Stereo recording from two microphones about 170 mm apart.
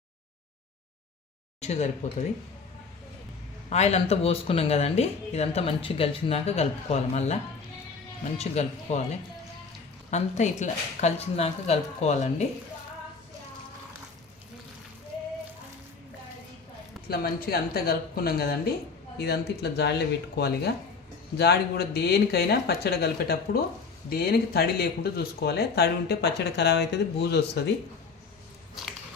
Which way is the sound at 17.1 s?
60° left (ahead or behind).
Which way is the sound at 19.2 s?
75° left (ahead or behind).